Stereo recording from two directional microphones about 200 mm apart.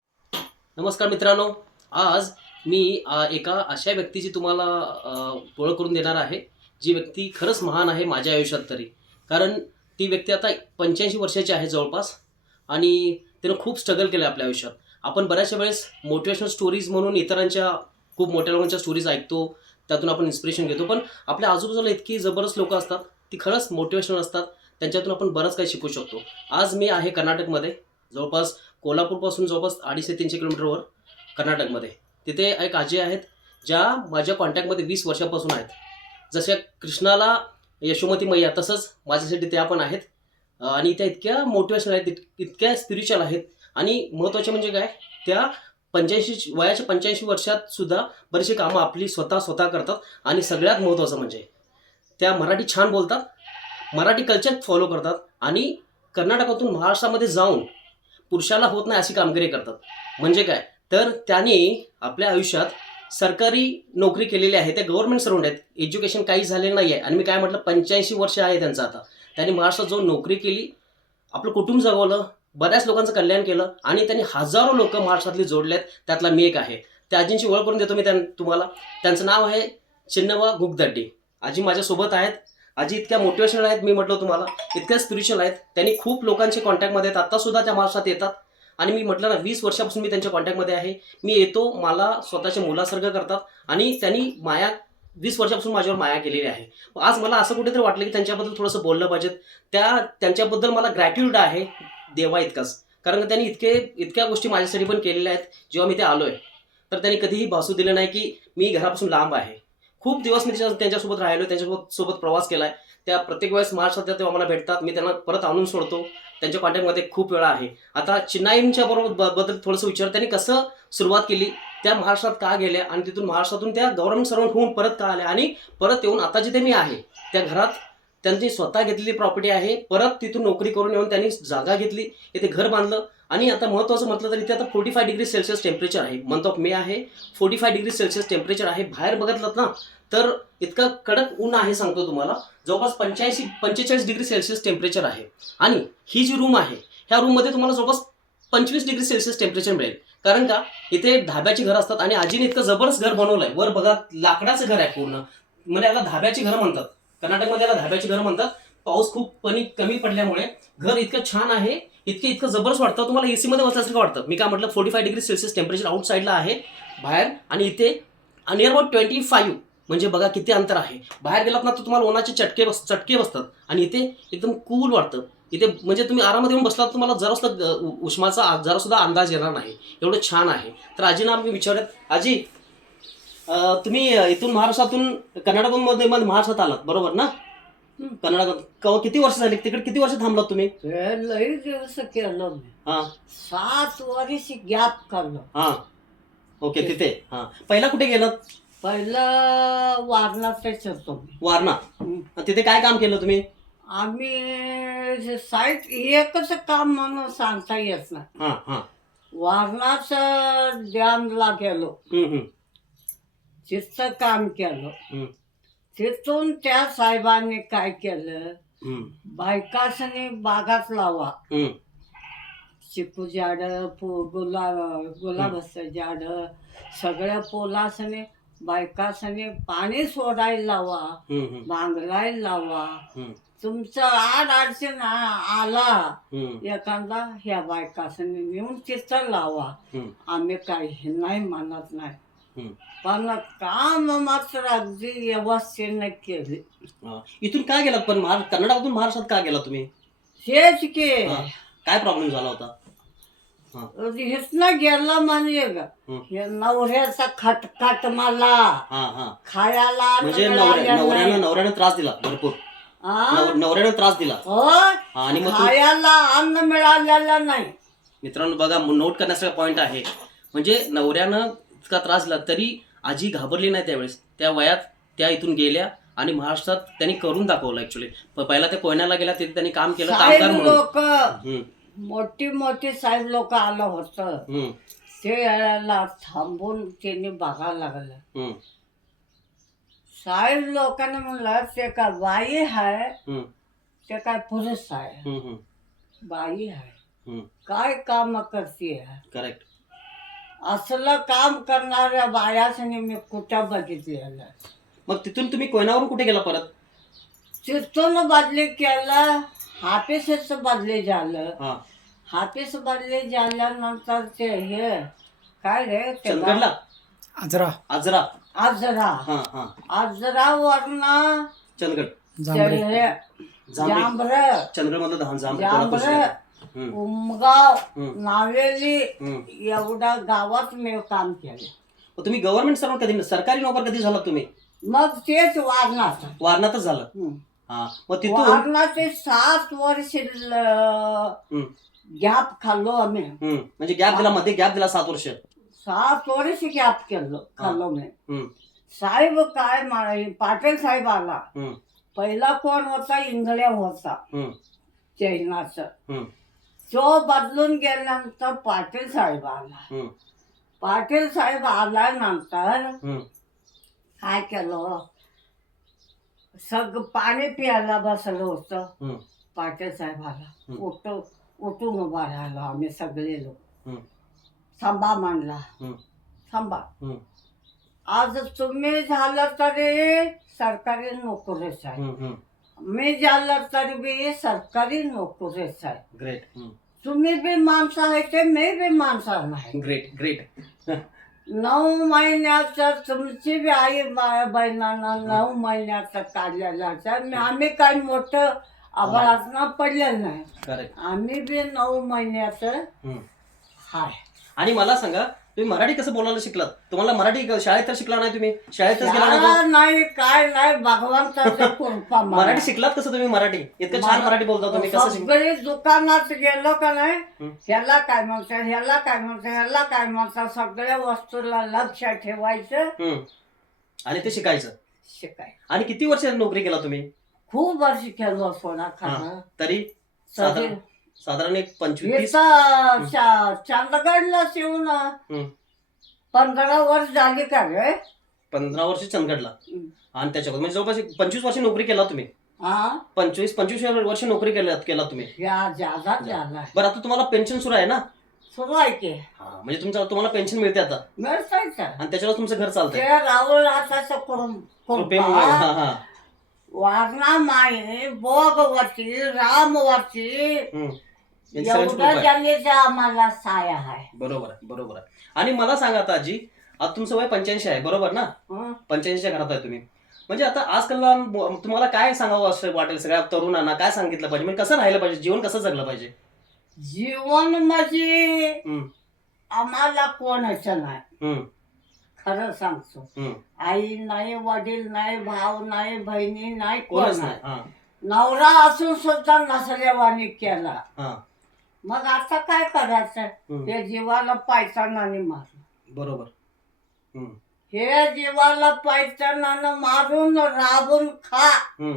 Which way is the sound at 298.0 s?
15° left (ahead or behind).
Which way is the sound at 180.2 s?
20° left (ahead or behind).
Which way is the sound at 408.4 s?
20° left (ahead or behind).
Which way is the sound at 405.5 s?
20° left (ahead or behind).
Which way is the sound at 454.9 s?
20° left (ahead or behind).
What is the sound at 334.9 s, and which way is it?
Speech, 20° left (ahead or behind).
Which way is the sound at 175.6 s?
15° left (ahead or behind).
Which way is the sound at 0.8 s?
20° left (ahead or behind).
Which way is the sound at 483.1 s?
20° left (ahead or behind).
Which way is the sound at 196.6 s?
15° left (ahead or behind).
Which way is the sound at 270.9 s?
15° left (ahead or behind).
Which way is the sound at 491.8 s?
20° left (ahead or behind).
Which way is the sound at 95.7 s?
15° left (ahead or behind).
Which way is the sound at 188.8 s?
15° left (ahead or behind).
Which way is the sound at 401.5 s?
20° left (ahead or behind).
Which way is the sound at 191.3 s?
50° left (ahead or behind).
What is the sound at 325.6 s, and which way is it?
Speech, 15° left (ahead or behind).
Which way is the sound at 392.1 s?
15° left (ahead or behind).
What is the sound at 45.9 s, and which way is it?
Speech, 20° left (ahead or behind).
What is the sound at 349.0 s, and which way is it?
Speech, 15° left (ahead or behind).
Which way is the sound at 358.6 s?
15° left (ahead or behind).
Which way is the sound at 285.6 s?
15° left (ahead or behind).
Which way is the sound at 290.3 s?
20° left (ahead or behind).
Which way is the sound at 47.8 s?
20° left (ahead or behind).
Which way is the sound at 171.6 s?
15° left (ahead or behind).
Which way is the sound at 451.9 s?
20° left (ahead or behind).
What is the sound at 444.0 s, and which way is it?
Speech, 20° left (ahead or behind).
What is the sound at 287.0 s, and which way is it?
Speech, 20° left (ahead or behind).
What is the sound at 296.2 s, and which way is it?
Speech, 45° left (ahead or behind).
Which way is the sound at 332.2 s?
15° left (ahead or behind).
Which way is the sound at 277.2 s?
15° left (ahead or behind).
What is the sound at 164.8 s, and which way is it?
Speech, 15° left (ahead or behind).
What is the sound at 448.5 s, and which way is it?
Speech, 25° left (ahead or behind).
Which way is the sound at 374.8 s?
15° left (ahead or behind).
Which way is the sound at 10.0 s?
20° left (ahead or behind).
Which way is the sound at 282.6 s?
15° left (ahead or behind).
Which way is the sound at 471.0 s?
20° left (ahead or behind).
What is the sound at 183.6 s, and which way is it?
Speech, 15° left (ahead or behind).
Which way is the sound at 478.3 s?
20° left (ahead or behind).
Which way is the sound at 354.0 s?
10° left (ahead or behind).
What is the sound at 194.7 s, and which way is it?
Speech, 15° left (ahead or behind).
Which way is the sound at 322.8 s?
15° left (ahead or behind).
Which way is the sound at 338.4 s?
15° left (ahead or behind).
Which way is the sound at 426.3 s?
20° left (ahead or behind).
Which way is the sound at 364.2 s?
15° left (ahead or behind).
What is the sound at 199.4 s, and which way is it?
Speech, 20° left (ahead or behind).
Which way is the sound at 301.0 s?
15° left (ahead or behind).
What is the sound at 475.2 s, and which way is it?
A woman's voice, 15° left (ahead or behind).